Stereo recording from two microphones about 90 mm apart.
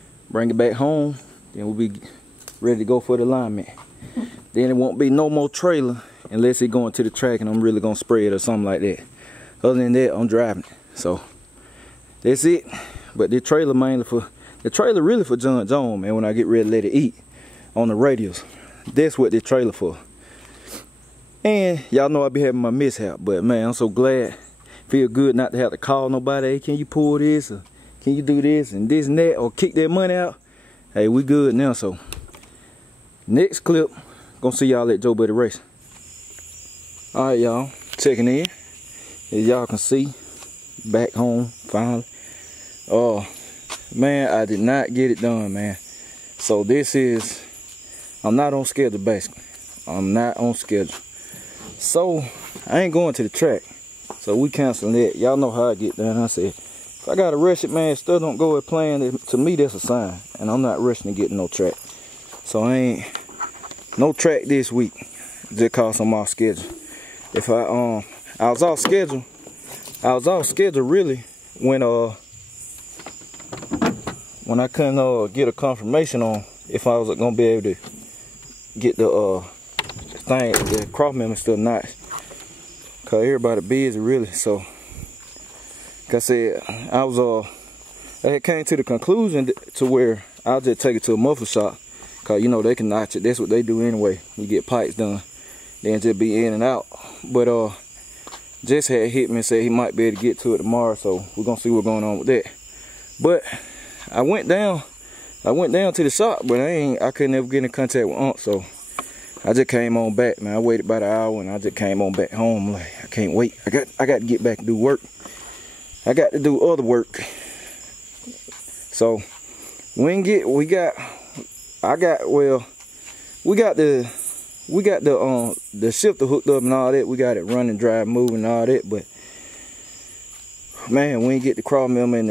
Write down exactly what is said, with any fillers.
bring it back home, then we'll be ready to go for the alignment. Then it won't be no more trailer unless it going to the track and I'm really gonna spray it or something like that. Other than that, I'm driving it. So that's it. But the trailer mainly for the trailer really for John John, man. When I get ready to let it eat on the radials, that's what the trailer for. And y'all know I be having my mishap, but man, I'm so glad. Feel good not to have to call nobody. Hey, can you pull this? Or can you do this and this and that? Or kick that money out? Hey, we good now. So next clip, gonna see y'all at Joe Buddy Racing. All right, y'all, checking in. As y'all can see, back home finally. Oh man, I did not get it done, man. So this is, I'm not on schedule basically. I'm not on schedule. So I ain't going to the track. So we canceling that. Y'all know how I get down. I said, if I gotta rush it, man, stuff don't go as planned. To me, that's a sign. And I'm not rushing to get no track. So I ain't no track this week. Just cause I'm off schedule. If I um I was off schedule. I was off schedule really when uh when I couldn't uh get a confirmation on if I was gonna be able to get the uh thing, the cross member still not. Cause everybody busy really. So like I said, I was uh I had came to the conclusion to where I'll just take it to a muffler shop. Cause you know they can notch it. That's what they do anyway. You get pipes done. Then just be in and out. But uh Jess had hit me and said he might be able to get to it tomorrow, so we're gonna see what's going on with that. But I went down I went down to the shop, but I ain't I couldn't ever get in contact with Aunt, so I just came on back, man. I waited about an hour and I just came on back home. Like, I can't wait. I got I got to get back and do work. I got to do other work. So we ain't get we got I got well we got the we got the um the shifter hooked up and all that. We got it running, drive, moving and all that, but man, we ain't get the cross member in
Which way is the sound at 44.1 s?
Centre (ahead or behind).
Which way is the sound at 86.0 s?
45° right (ahead or behind).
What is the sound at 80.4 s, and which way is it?
Speech, 35° left (ahead or behind).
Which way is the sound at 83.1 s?
25° right (ahead or behind).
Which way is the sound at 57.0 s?
10° left (ahead or behind).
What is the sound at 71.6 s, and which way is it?
Speech, 25° left (ahead or behind).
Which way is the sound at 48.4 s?
20° right (ahead or behind).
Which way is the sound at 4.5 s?
20° left (ahead or behind).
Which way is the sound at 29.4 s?
35° left (ahead or behind).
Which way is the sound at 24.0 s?
15° left (ahead or behind).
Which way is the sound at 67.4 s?
20° left (ahead or behind).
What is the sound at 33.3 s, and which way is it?
Speech, 15° left (ahead or behind).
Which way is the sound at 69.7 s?
20° left (ahead or behind).